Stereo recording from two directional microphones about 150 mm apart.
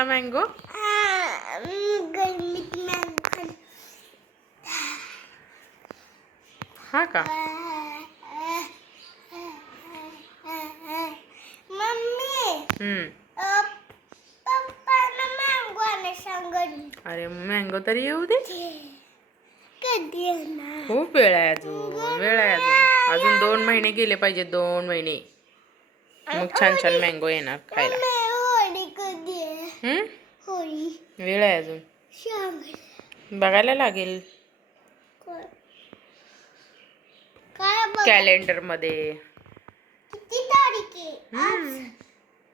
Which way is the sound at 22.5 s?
10° left (ahead or behind).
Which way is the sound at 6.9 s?
25° left (ahead or behind).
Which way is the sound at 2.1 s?
25° left (ahead or behind).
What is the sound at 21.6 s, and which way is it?
A child's voice, 45° left (ahead or behind).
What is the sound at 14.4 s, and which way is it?
Child singing, 15° left (ahead or behind).